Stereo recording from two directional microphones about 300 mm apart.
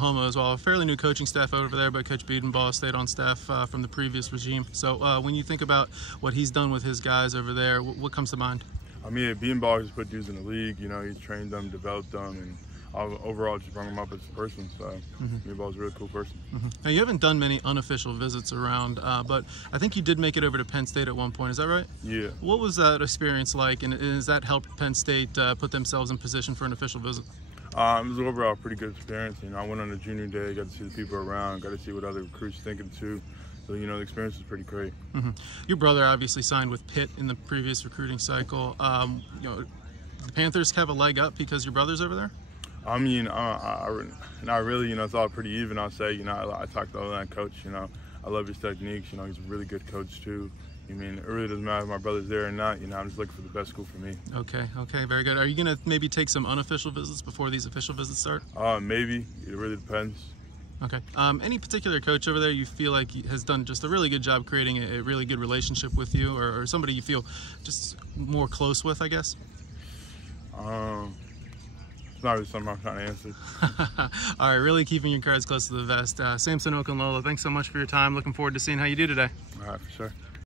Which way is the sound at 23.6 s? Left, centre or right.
Centre.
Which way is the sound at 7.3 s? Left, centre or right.
Centre.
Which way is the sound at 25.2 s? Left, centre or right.
Centre.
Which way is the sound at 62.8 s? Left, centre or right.
Centre.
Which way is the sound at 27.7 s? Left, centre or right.
Centre.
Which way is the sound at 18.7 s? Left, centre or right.
Centre.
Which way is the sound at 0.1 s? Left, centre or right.
Centre.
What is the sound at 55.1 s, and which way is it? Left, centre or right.
Speech, centre.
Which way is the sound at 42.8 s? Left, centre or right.
Centre.